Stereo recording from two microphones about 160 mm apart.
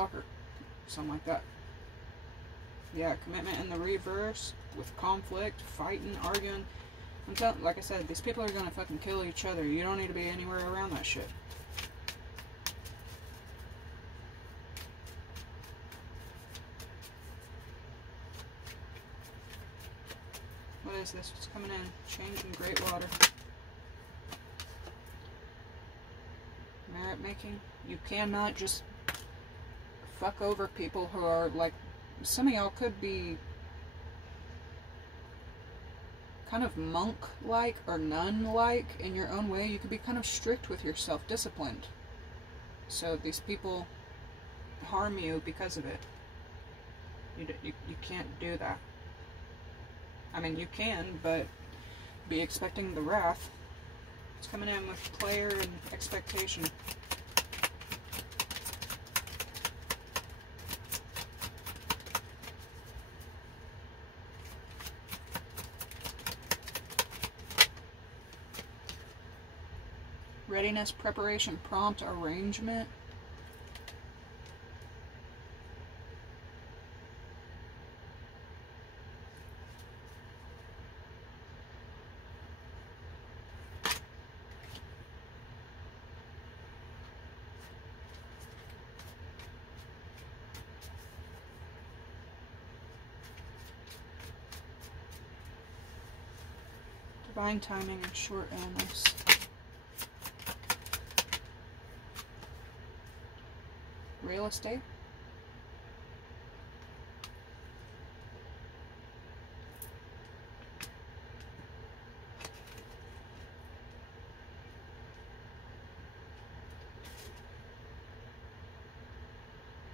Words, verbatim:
or something like that. Yeah, commitment in the reverse with conflict, fighting, arguing. I'm telling, like I said, these people are gonna fucking kill each other. You don't need to be anywhere around that shit. What is this? What's coming in? Change in great water. Merit making. You cannot just fuck over people who are like, some of y'all could be kind of monk-like or nun-like in your own way. You could be kind of strict with your self-disciplined. So these people harm you because of it. You, you, you can't do that. I mean, you can, but be expecting the wrath. It's coming in with player and expectation. Readiness, preparation, prompt, arrangement. Divine timing and short illness. Real estate.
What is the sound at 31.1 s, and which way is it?
Speech, 30° right (ahead or behind).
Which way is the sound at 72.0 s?
35° right (ahead or behind).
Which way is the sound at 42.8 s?
30° right (ahead or behind).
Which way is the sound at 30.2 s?
15° right (ahead or behind).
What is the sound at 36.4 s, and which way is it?
Speech, 30° right (ahead or behind).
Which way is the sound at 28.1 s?
25° right (ahead or behind).